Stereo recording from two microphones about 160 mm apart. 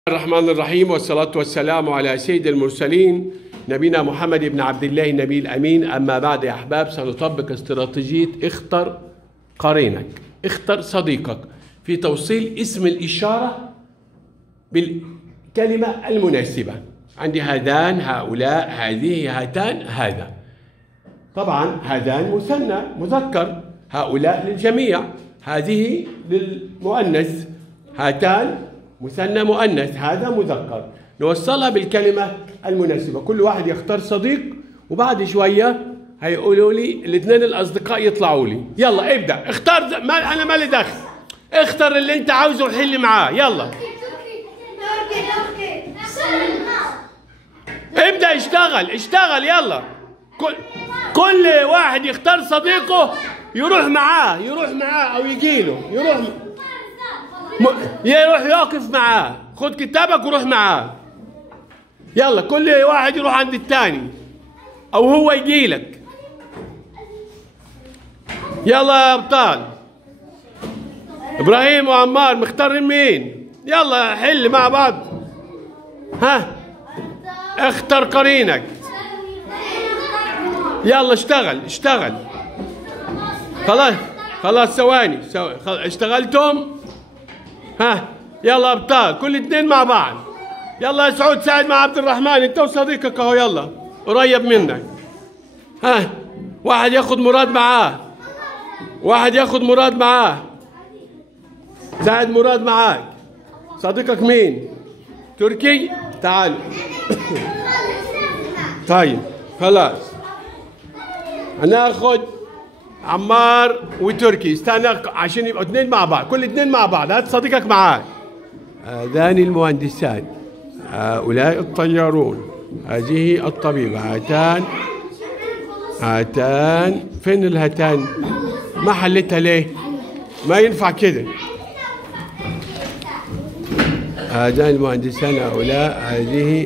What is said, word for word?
الرحمن الرحيم والصلاة والسلام على سيد المرسلين نبينا محمد بن عبد الله النبي الأمين. أما بعد يا أحباب، سنطبق استراتيجية اختر قرينك، اختر صديقك في توصيل اسم الإشارة بالكلمة المناسبة. عندي هذان، هؤلاء، هذه، هاتان، هذا. طبعا هذان مثنى مذكر، هؤلاء للجميع، هذه للمؤنث، هاتان مثنى مؤنث، هذا مذكر. نوصلها بالكلمة المناسبة. كل واحد يختار صديق وبعد شوية هيقولوا لي الاثنين الأصدقاء يطلعوا لي. يلا ابدأ اختار، ما أنا مالي دخل، اختار اللي أنت عاوزه وحل معاه. يلا ابدأ اشتغل اشتغل يلا. كل كل واحد يختار صديقه يروح معاه يروح معاه أو يجيله، يروح م... يروح يقف معاه. خد كتابك وروح معاه. يلا كل واحد يروح عند الثاني او هو يجيلك. يلا يا ابطال. ابراهيم وعمار مختارين مين؟ يلا حل مع بعض. ها اختر قرينك. يلا اشتغل اشتغل. خلاص خلاص ثواني ثواني اشتغلتم. ها يلا ابطال كل اتنين مع بعض. يلا يا سعود ساعد مع عبد الرحمن، انت وصديقك اهو، يلا قريب منك. ها واحد ياخد مراد معاه، واحد ياخد مراد معاه. ساعد مراد معاك. صديقك مين؟ تركي؟ تعالوا. طيب خلاص هناخد عمار وتركي. استنى عشان يبقوا اثنين مع بعض، كل اثنين مع بعض. هات صديقك معاك. هذان المهندسان، هؤلاء الطيارون، هذه الطبيبة، هاتان هاتان. فين الهاتان؟ ما حلتها ليه؟ ما ينفع كده. هذان المهندسان، هؤلاء، هذه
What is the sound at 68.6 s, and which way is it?
A man's voice, 5° right (ahead or behind).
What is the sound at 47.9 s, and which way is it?
A man's voice, 5° right (ahead or behind).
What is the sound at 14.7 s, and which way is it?
A man's voice, 5° right (ahead or behind).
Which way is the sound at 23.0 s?
10° right (ahead or behind).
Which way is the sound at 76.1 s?
10° right (ahead or behind).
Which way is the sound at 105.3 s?
10° right (ahead or behind).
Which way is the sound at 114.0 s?
Centre (ahead or behind).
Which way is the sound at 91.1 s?
5° right (ahead or behind).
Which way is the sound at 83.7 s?
5° right (ahead or behind).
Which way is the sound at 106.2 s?
25° right (ahead or behind).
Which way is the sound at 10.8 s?
Centre (ahead or behind).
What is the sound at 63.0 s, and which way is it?
A man's voice, centre (ahead or behind).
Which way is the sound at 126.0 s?
5° left (ahead or behind).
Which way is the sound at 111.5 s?
25° right (ahead or behind).